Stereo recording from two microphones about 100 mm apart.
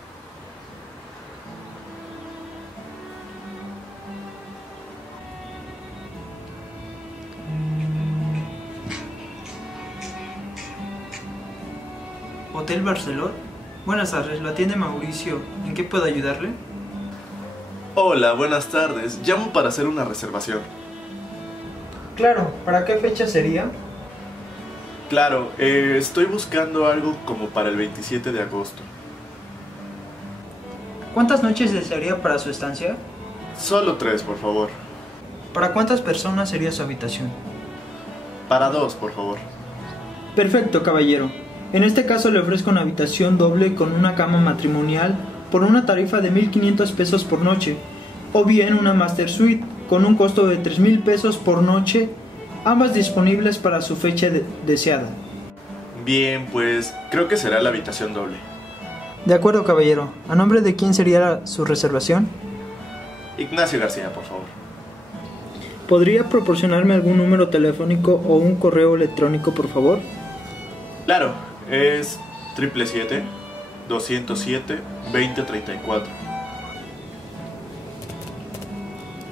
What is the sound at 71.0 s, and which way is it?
Speech, 10° left (ahead or behind).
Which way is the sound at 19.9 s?
5° left (ahead or behind).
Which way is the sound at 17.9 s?
5° left (ahead or behind).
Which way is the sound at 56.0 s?
5° left (ahead or behind).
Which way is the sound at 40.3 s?
55° left (ahead or behind).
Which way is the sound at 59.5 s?
Centre (ahead or behind).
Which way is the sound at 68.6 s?
40° left (ahead or behind).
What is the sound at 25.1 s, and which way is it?
Speech, 10° left (ahead or behind).